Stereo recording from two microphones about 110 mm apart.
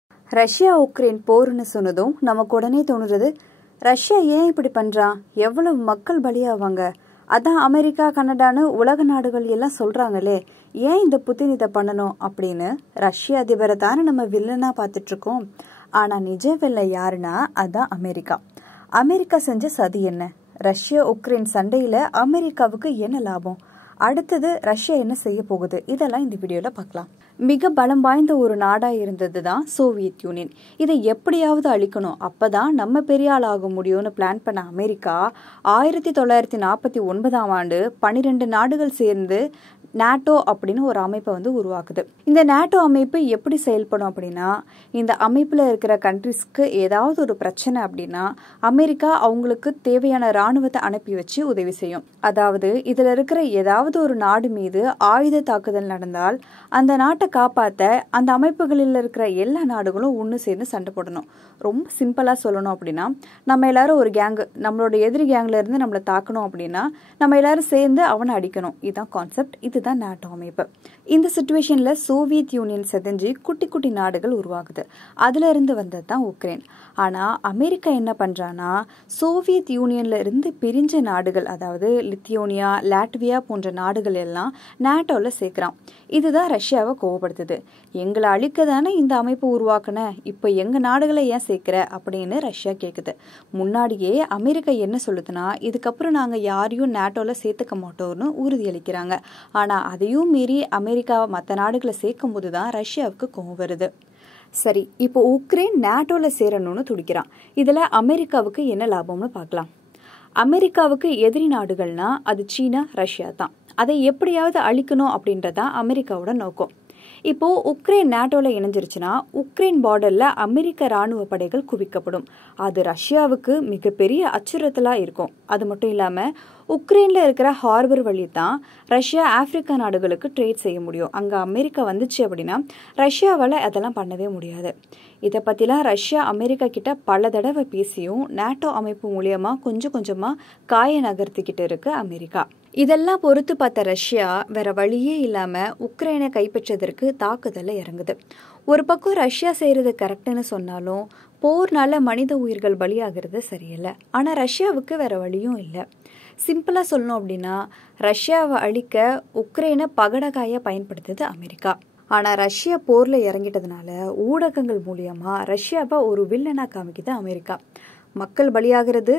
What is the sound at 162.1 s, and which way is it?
A woman's voice, 25° left (ahead or behind).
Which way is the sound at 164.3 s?
15° left (ahead or behind).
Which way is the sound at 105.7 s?
30° left (ahead or behind).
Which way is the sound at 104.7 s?
35° left (ahead or behind).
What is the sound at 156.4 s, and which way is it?
A woman's voice, 5° left (ahead or behind).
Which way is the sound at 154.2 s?
5° left (ahead or behind).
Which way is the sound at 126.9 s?
5° left (ahead or behind).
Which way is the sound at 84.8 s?
10° left (ahead or behind).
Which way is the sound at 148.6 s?
5° left (ahead or behind).